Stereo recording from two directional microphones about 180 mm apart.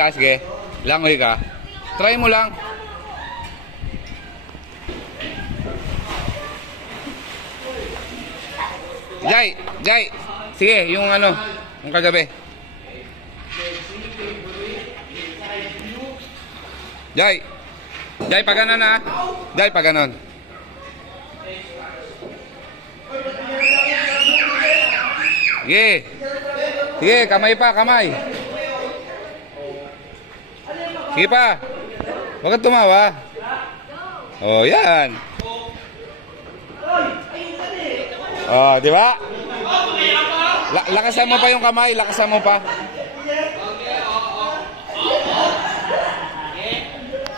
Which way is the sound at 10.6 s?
80° left.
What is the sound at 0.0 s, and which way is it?
Speech, 50° left (ahead or behind).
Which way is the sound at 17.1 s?
65° left (ahead or behind).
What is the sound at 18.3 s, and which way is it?
A man's voice, 90° left.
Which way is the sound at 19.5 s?
65° left (ahead or behind).